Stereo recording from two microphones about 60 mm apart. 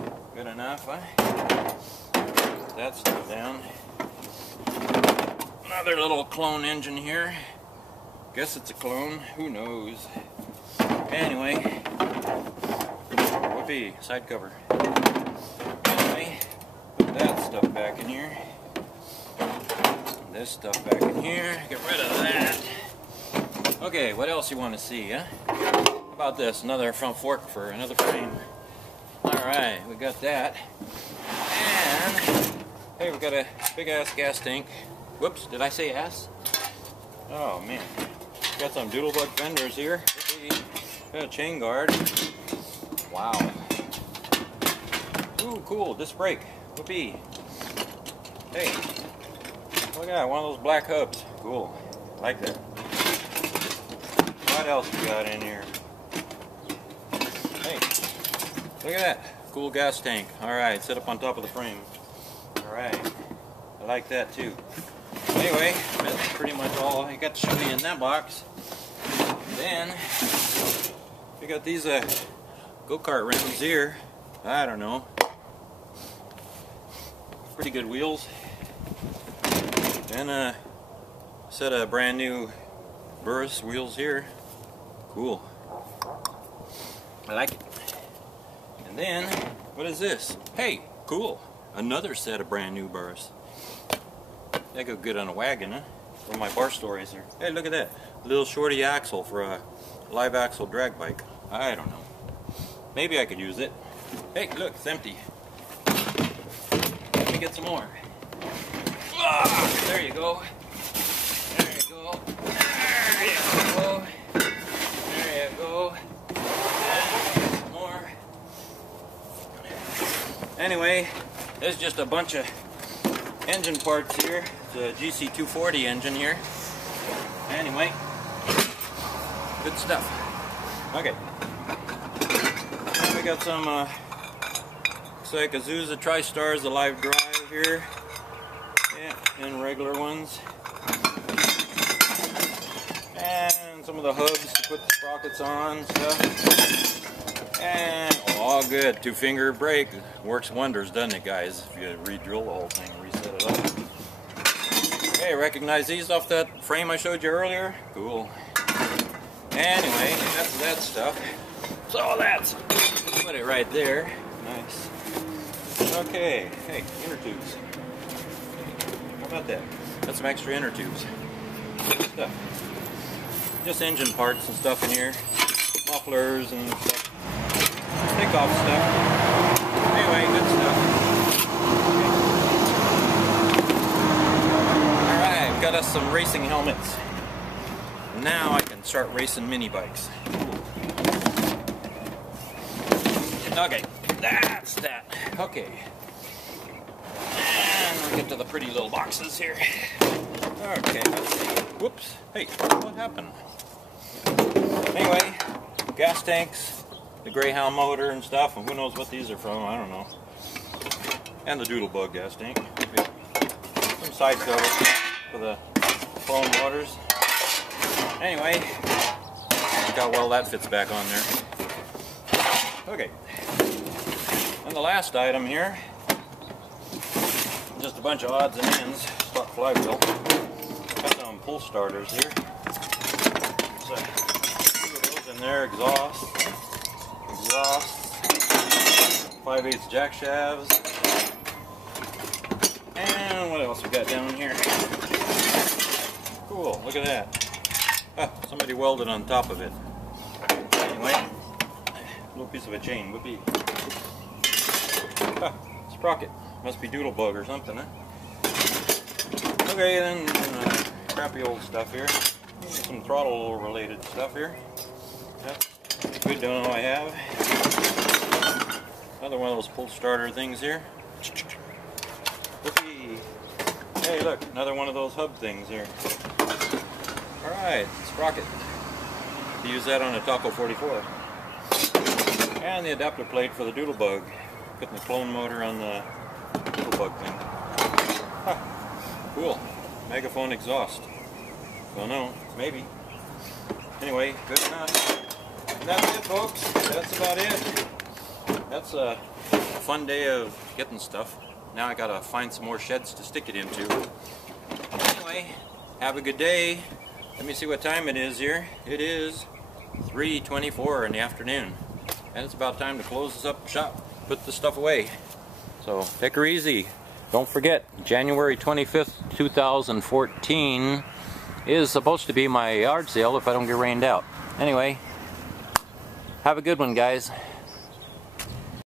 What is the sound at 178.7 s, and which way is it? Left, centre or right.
Vehicle, right.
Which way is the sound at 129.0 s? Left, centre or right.
Right.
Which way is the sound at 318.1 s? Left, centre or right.
Centre.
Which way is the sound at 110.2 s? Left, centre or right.
Centre.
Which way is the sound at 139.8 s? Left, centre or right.
Centre.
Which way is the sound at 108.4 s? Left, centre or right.
Centre.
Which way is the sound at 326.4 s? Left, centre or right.
Centre.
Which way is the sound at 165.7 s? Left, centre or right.
Centre.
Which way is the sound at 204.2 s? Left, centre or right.
Centre.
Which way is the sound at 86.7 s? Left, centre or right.
Centre.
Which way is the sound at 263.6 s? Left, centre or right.
Centre.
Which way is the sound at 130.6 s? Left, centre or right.
Centre.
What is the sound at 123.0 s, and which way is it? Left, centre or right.
Speech, centre.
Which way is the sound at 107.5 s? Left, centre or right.
Centre.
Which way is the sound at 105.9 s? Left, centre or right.
Centre.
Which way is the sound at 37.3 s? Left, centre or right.
Centre.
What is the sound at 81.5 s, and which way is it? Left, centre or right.
Speech, centre.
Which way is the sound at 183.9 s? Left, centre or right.
Right.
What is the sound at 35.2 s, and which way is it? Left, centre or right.
Cutlery, centre.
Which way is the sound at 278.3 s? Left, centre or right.
Right.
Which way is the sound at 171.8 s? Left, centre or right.
Left.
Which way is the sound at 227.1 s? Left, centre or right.
Centre.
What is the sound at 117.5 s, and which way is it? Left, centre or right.
Slam, centre.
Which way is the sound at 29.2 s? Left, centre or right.
Left.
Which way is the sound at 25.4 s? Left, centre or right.
Right.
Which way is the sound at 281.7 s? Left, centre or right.
Centre.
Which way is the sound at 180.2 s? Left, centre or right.
Right.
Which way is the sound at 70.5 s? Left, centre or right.
Centre.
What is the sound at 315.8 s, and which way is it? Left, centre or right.
Speech, centre.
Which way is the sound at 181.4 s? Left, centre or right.
Right.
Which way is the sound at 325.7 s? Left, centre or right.
Centre.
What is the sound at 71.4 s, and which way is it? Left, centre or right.
Speech, centre.